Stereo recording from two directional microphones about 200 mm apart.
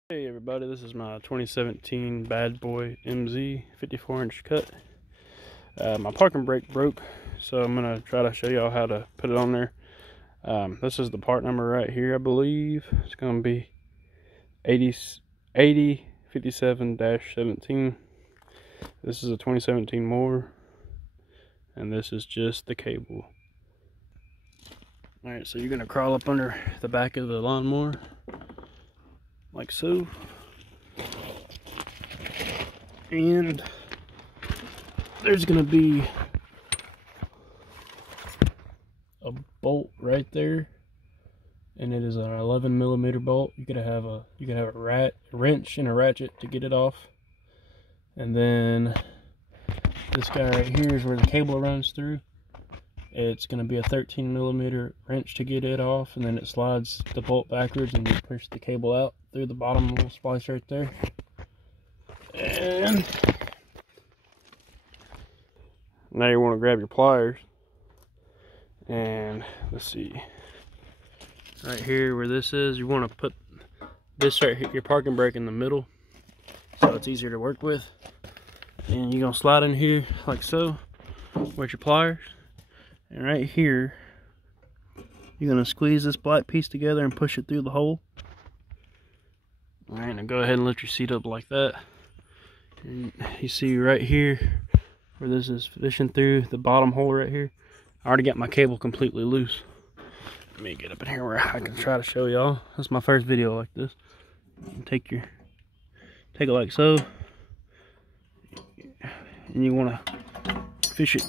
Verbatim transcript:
Hey everybody, this is my twenty seventeen Bad Boy M Z fifty-four inch cut. Uh, my parking brake broke, so I'm going to try to show y'all how to put it on there. Um, this is the part number right here, I believe. It's going to be eighty fifty-seven dash seventeen. This is a twenty seventeen mower, and this is just the cable. Alright, so you're going to crawl up under the back of the lawnmower, like so, and there's going to be a bolt right there, and it is an eleven millimeter bolt. You gotta have a you gotta have a rat a wrench and a ratchet to get it off. And then this guy right here is where the cable runs through. It's going to be a thirteen millimeter wrench to get it off, and then it slides the bolt backwards and you push the cable out through the bottom little splice right there. And now you want to grab your pliers, and let's see, right here where this is, you want to put this right here, your parking brake, in the middle so it's easier to work with. And you're going to slide in here like so with your pliers. And right here, you're going to squeeze this black piece together and push it through the hole. Alright, now go ahead and lift your seat up like that. And you see right here where this is fishing through the bottom hole right here. I already got my cable completely loose. Let me get up in here where I can try to show y'all. This is my first video like this. Take your, take it like so. And you want to fish it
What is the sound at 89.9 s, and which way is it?
Speech, 10° left (ahead or behind).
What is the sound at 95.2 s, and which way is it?
Speech, 20° right (ahead or behind).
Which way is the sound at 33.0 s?
5° right (ahead or behind).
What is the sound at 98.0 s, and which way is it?
Speech, centre (ahead or behind).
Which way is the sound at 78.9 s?
10° left (ahead or behind).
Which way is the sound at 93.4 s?
Centre (ahead or behind).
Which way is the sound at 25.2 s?
10° left (ahead or behind).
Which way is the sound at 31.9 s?
50° right (ahead or behind).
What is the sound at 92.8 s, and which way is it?
Speech, 10° left (ahead or behind).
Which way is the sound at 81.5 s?
Centre (ahead or behind).